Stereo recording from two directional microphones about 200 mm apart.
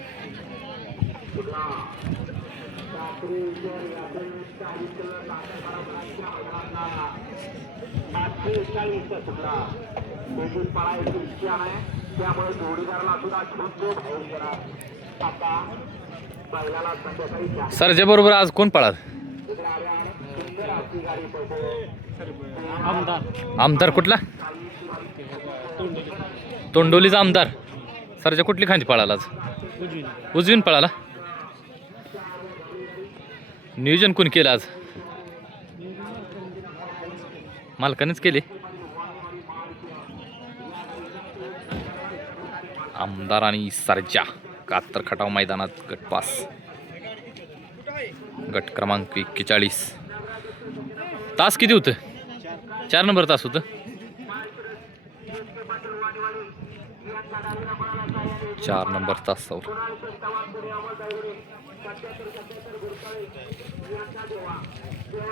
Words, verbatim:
पळायची इच्छा नाही, त्यामुळे जोडीदाराला सुद्धा झोप बाहेर गेला. आता बैलाला संध्याकाळी सरच्या बरोबर आज कोण पळाल? आमदार कुठला? तोंडोलीचा आमदार. सरच्या कुठली खांदी पळाला आज? उजवीन पळाला. नियोजन कोण केलं आज? मालकानेच केले. आमदार आणि सरजा कातर खटाव मैदानात गटपास. गट क्रमांक एक्केचाळीस. तास किती होतं? चार नंबर तास होतं. चार नंबर तास.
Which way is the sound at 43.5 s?
Centre (ahead or behind).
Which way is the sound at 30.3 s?
Centre (ahead or behind).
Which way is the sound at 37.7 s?
Centre (ahead or behind).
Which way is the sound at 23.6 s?
20° left (ahead or behind).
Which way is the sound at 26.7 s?
10° left (ahead or behind).